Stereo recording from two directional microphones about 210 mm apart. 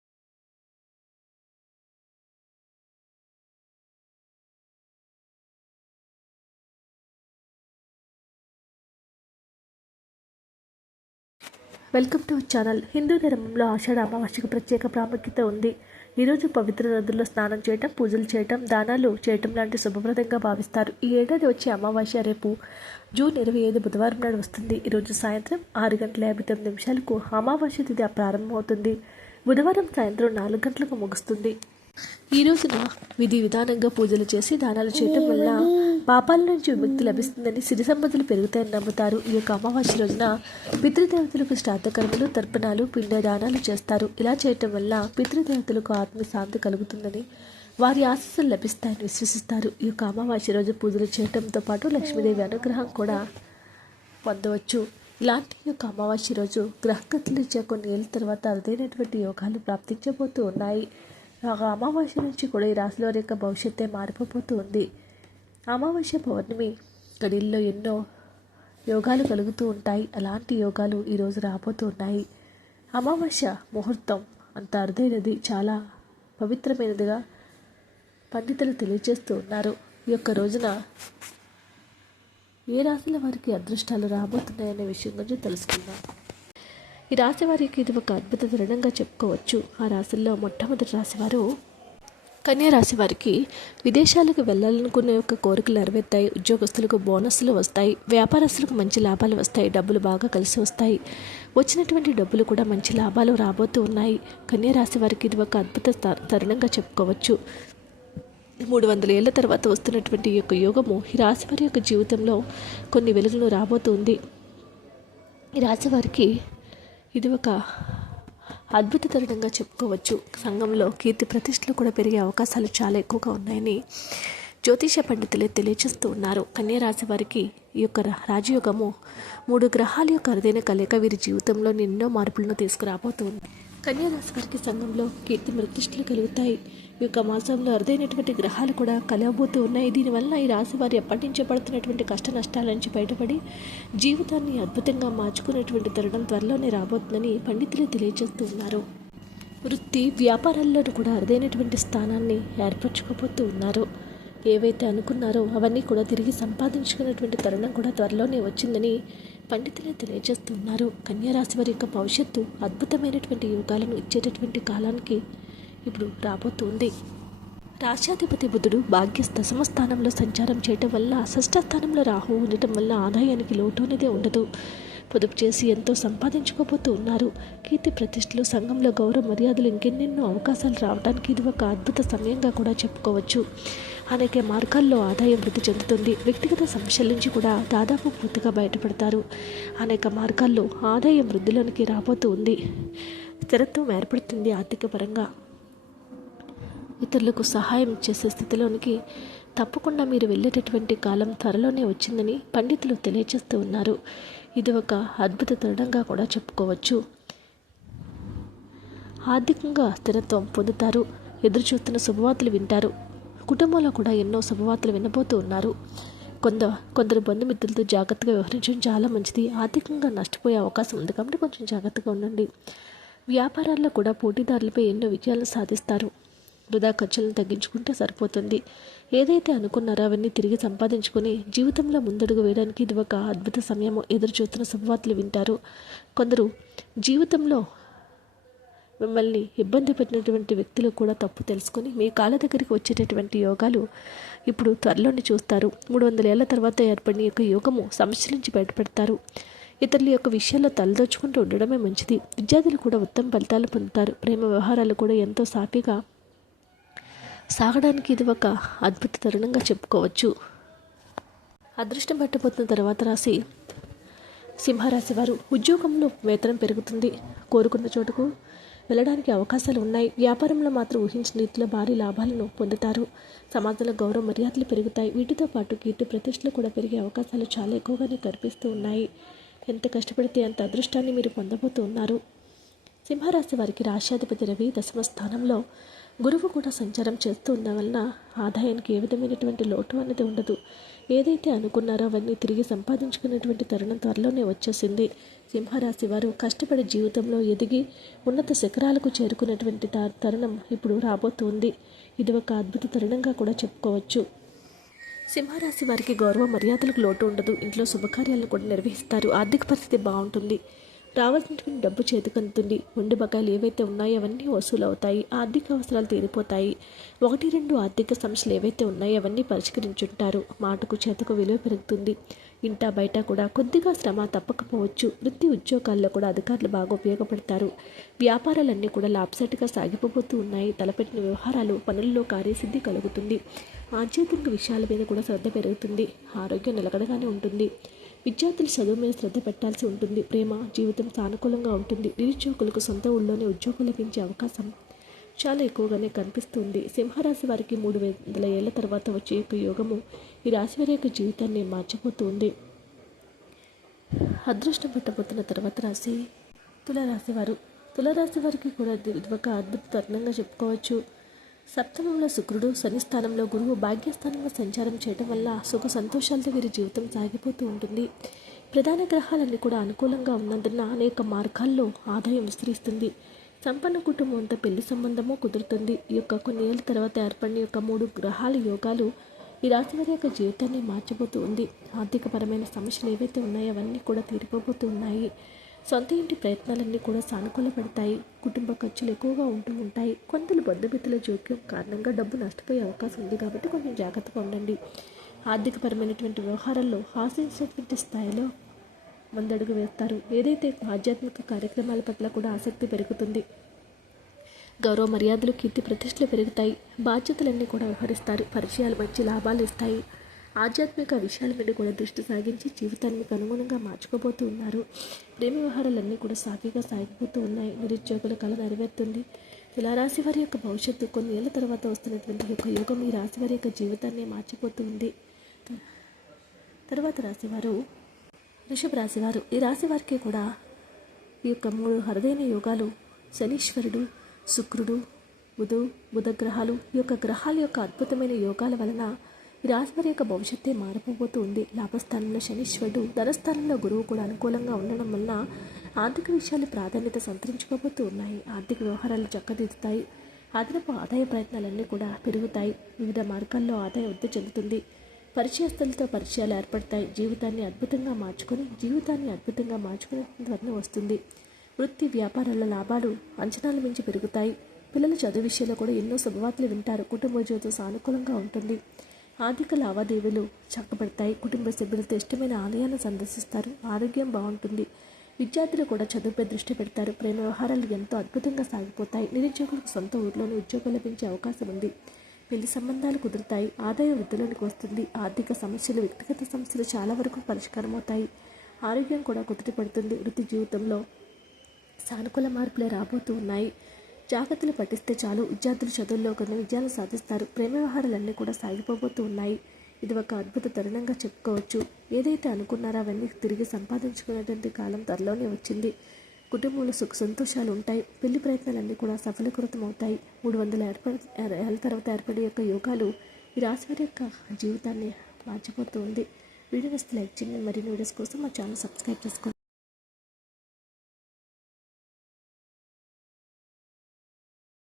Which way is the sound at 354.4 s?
35° left (ahead or behind).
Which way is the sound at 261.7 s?
20° left (ahead or behind).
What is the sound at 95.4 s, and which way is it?
Speech, 40° left (ahead or behind).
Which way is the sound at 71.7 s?
15° left (ahead or behind).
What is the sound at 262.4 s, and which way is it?
Speech, 25° left (ahead or behind).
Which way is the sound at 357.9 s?
25° left (ahead or behind).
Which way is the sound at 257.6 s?
30° left (ahead or behind).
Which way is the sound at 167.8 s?
30° left (ahead or behind).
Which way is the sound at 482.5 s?
20° left (ahead or behind).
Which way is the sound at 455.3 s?
25° left (ahead or behind).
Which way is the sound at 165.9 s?
30° left (ahead or behind).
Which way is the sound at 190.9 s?
35° left (ahead or behind).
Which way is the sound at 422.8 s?
30° left (ahead or behind).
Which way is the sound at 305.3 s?
35° left (ahead or behind).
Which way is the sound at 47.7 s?
20° left (ahead or behind).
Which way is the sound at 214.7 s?
30° left (ahead or behind).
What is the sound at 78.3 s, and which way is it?
A woman's voice, 15° left (ahead or behind).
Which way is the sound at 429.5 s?
25° left (ahead or behind).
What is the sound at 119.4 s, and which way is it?
A woman's voice, 30° left (ahead or behind).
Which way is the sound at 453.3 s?
25° left (ahead or behind).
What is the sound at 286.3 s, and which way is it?
A woman's voice, 20° left (ahead or behind).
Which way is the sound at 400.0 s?
35° left (ahead or behind).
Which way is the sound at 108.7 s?
35° left (ahead or behind).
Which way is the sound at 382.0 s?
30° left (ahead or behind).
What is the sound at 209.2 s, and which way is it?
A woman's voice, 30° left (ahead or behind).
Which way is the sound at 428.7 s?
25° left (ahead or behind).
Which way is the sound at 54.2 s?
20° left (ahead or behind).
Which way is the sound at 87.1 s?
35° left (ahead or behind).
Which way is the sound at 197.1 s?
25° left (ahead or behind).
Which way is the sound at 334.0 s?
35° left (ahead or behind).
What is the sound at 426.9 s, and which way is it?
A woman's voice, 30° left (ahead or behind).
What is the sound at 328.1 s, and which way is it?
A woman's voice, 35° left (ahead or behind).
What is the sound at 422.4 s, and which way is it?
Speech, 50° left (ahead or behind).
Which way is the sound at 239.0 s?
30° left (ahead or behind).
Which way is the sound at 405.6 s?
35° left (ahead or behind).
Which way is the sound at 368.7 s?
30° left (ahead or behind).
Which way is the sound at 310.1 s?
30° left (ahead or behind).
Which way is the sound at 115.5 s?
35° left (ahead or behind).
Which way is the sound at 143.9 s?
35° left (ahead or behind).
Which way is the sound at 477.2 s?
20° left (ahead or behind).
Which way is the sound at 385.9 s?
30° left (ahead or behind).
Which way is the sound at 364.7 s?
25° left (ahead or behind).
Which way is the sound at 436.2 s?
20° left (ahead or behind).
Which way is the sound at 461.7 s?
20° left (ahead or behind).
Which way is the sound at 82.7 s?
20° left (ahead or behind).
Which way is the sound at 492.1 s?
20° left (ahead or behind).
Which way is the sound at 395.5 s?
30° left (ahead or behind).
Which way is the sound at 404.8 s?
30° left (ahead or behind).